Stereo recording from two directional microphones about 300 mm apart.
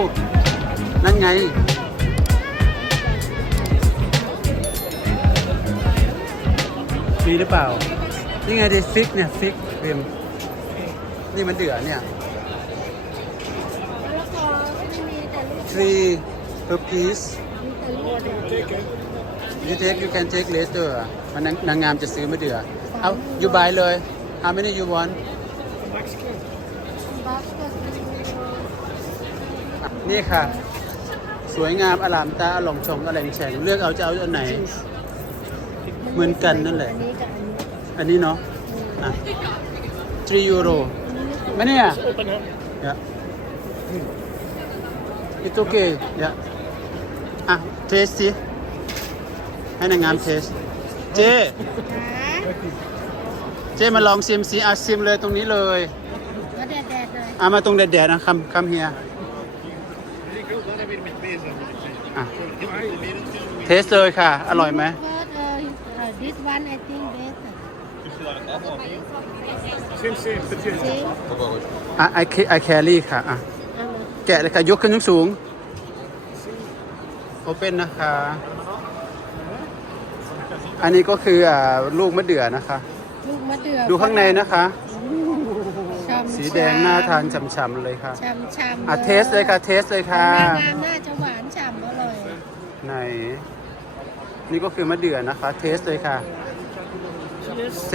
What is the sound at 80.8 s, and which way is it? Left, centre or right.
Speech, centre.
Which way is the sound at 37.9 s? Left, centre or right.
Centre.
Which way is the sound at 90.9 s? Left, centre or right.
Right.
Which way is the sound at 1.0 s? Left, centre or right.
Centre.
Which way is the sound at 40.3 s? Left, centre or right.
Centre.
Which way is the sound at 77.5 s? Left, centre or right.
Centre.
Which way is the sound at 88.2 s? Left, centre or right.
Right.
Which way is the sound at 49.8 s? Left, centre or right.
Centre.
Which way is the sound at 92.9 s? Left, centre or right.
Centre.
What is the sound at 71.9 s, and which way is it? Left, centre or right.
Speech, centre.